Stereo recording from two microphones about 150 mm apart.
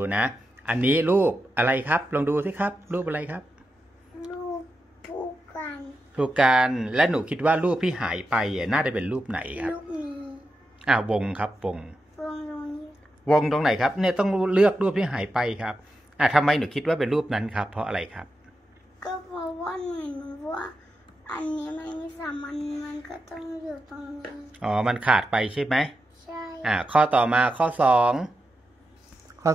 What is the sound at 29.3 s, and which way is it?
Dog, 20° right (ahead or behind).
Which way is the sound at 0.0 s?
10° right (ahead or behind).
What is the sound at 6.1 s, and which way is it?
Speech, 10° right (ahead or behind).